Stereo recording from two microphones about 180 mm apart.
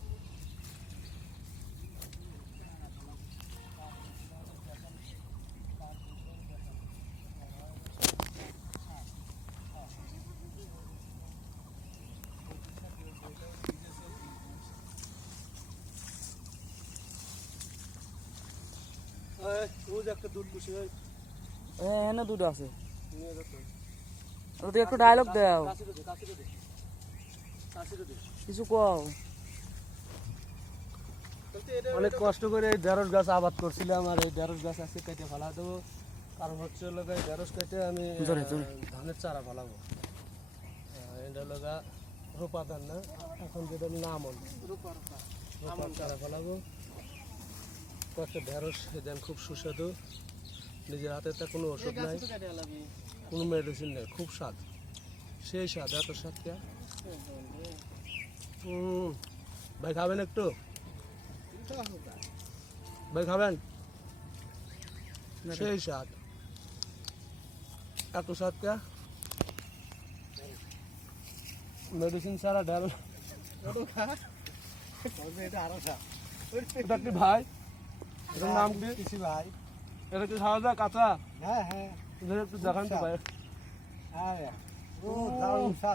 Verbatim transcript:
এখানে দুটো আছে তুই একটু ডায়লগ দাও কিছু কও অনেক কষ্ট করে এই ঢেঁড়স গাছ আবাদ করছিলাম আর এই ঢেঁড়স গাছ আজকে কেটে ফেলা দেবো কারণ হচ্ছে লগা এই ঢেঁড়স কেটে আমি ধানের চারা ফেলাবো এটা লগা রোপা ধান না এখন যেটা নাম রোপা রোপা চারা ফেলাবো কয়েকটা ঢেঁড়স দেন খুব সুস্বাদু নিজের হাতে তা কোনো ওষুধ নাই কোনো মেডিসিন নেই খুব স্বাদ সেই স্বাদ এত স্বাদ কে হুম ভাই খাবেন একটু ভাই খাবেন সেই স্বাদ এত স্বাদ কে মেডিসিন ছাড়া ঢেঁড়স ভাই এটার নাম কি কিছু ভাই এটা কি খাওয়া যায় কাঁচা হ্যাঁ হ্যাঁ একটু দেখান তো ভাই হ্যাঁ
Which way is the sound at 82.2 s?
Centre (ahead or behind).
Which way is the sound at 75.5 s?
40° left (ahead or behind).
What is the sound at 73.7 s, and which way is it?
Speech, 35° right (ahead or behind).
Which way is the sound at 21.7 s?
20° right (ahead or behind).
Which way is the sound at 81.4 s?
20° left (ahead or behind).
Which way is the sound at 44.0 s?
15° left (ahead or behind).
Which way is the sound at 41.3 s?
10° left (ahead or behind).